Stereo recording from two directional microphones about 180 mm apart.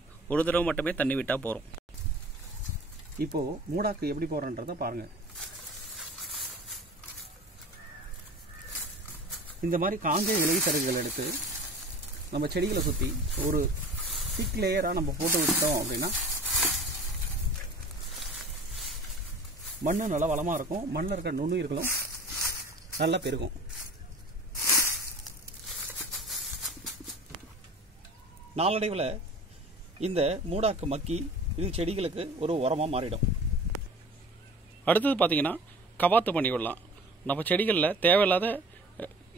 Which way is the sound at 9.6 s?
50° right (ahead or behind).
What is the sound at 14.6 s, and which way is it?
Speech, 55° right (ahead or behind).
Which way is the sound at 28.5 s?
35° right (ahead or behind).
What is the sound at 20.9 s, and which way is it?
Speech, 65° right (ahead or behind).